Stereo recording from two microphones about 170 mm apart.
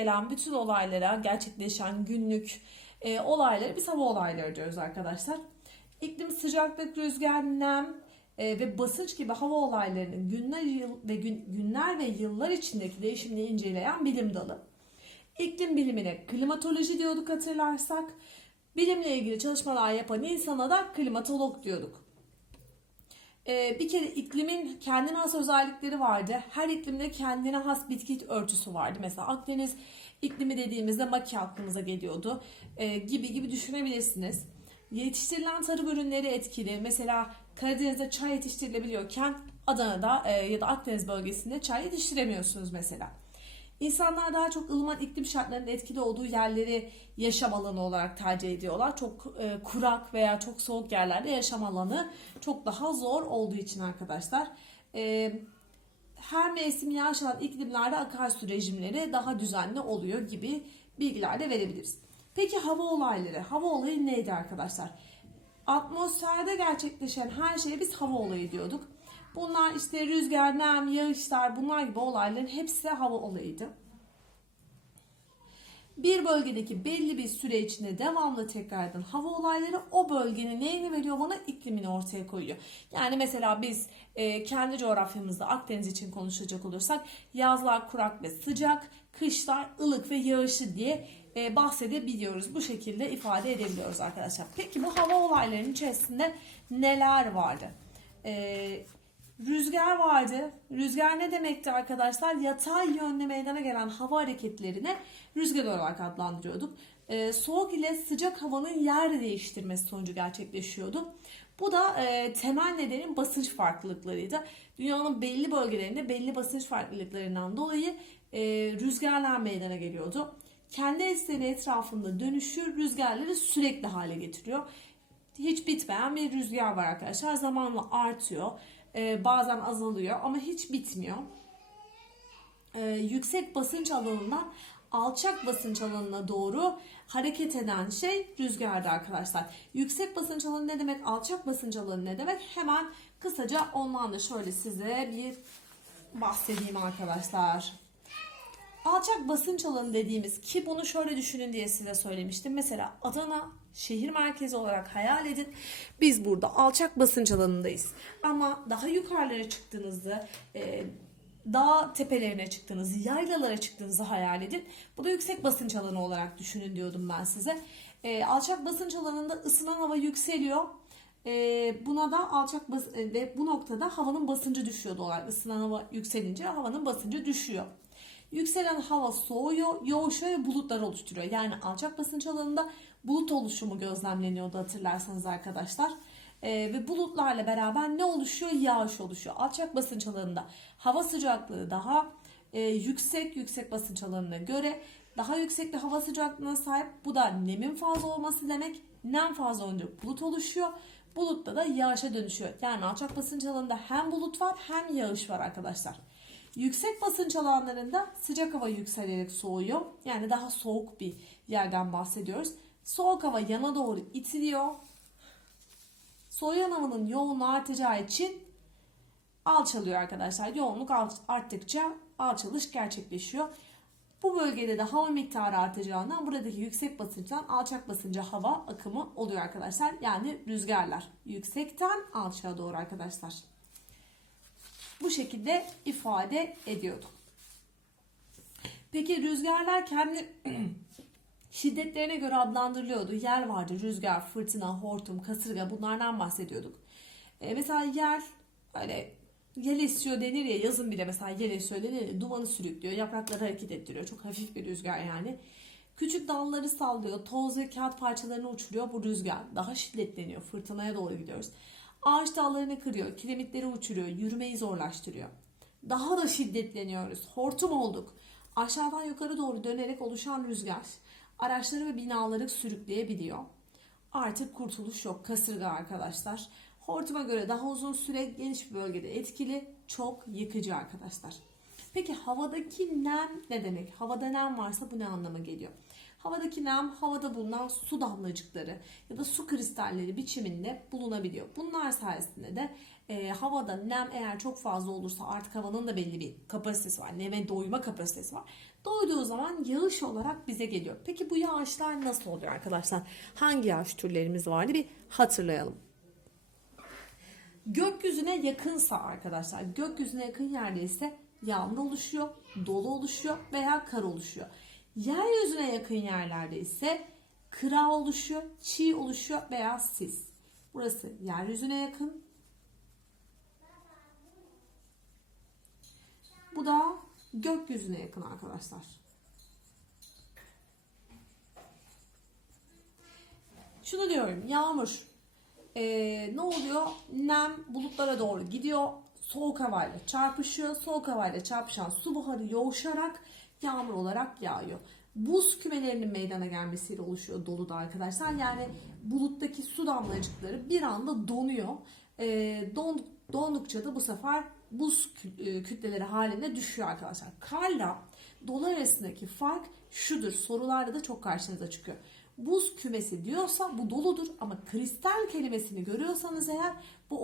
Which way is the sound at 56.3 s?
30° right (ahead or behind).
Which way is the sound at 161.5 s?
35° right (ahead or behind).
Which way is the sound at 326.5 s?
30° right (ahead or behind).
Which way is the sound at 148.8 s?
35° right (ahead or behind).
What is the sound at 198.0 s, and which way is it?
Music, 30° right (ahead or behind).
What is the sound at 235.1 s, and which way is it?
Speech, 35° right (ahead or behind).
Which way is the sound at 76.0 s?
30° right (ahead or behind).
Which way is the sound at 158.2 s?
55° right (ahead or behind).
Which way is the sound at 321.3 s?
30° right (ahead or behind).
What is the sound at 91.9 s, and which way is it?
A woman's voice, 35° right (ahead or behind).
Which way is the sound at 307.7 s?
45° right (ahead or behind).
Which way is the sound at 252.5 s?
30° right (ahead or behind).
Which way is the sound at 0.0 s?
30° right (ahead or behind).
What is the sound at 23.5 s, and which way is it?
Speech, 30° right (ahead or behind).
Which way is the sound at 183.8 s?
35° right (ahead or behind).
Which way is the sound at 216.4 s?
30° right (ahead or behind).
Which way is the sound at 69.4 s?
30° right (ahead or behind).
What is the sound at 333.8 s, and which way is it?
Speech, 35° right (ahead or behind).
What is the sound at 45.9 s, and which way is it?
Speech, 30° right (ahead or behind).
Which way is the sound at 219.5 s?
30° right (ahead or behind).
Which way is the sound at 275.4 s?
30° right (ahead or behind).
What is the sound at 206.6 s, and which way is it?
Speech, 30° right (ahead or behind).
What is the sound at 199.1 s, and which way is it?
Speech, 35° right (ahead or behind).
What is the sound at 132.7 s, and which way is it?
A woman's voice, 35° right (ahead or behind).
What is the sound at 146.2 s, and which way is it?
Speech, 40° right (ahead or behind).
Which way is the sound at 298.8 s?
30° right (ahead or behind).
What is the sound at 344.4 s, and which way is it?
A woman's voice, 30° right (ahead or behind).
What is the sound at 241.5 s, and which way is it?
Speech, 35° right (ahead or behind).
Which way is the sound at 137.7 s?
35° right (ahead or behind).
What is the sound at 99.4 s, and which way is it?
A woman's voice, 35° right (ahead or behind).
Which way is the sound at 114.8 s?
35° right (ahead or behind).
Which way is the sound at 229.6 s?
30° right (ahead or behind).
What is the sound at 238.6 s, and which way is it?
Speech, 30° right (ahead or behind).